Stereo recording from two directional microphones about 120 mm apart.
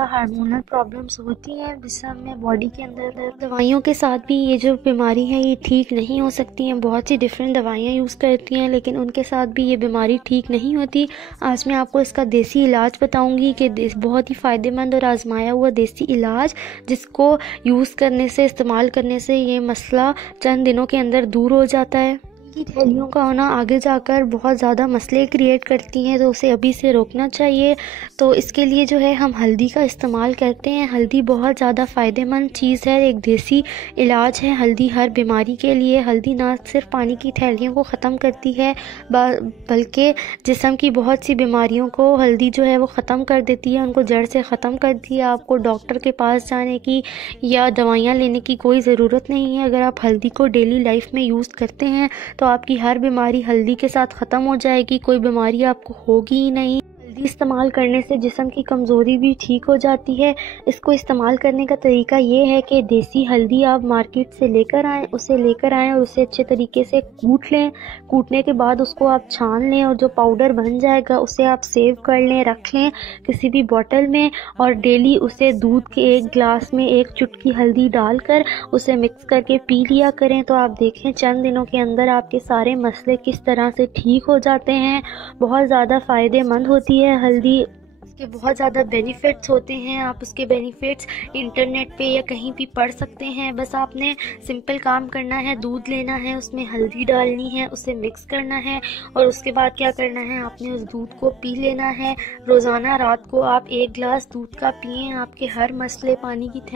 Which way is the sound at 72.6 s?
50° right (ahead or behind).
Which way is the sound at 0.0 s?
35° right (ahead or behind).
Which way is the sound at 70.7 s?
35° right (ahead or behind).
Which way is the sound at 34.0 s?
35° right (ahead or behind).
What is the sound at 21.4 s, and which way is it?
A woman's voice, 25° right (ahead or behind).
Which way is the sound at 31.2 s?
30° right (ahead or behind).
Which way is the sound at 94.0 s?
30° right (ahead or behind).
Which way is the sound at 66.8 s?
25° right (ahead or behind).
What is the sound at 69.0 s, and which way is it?
A woman's voice, centre (ahead or behind).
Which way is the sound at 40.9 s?
20° right (ahead or behind).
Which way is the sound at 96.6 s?
25° right (ahead or behind).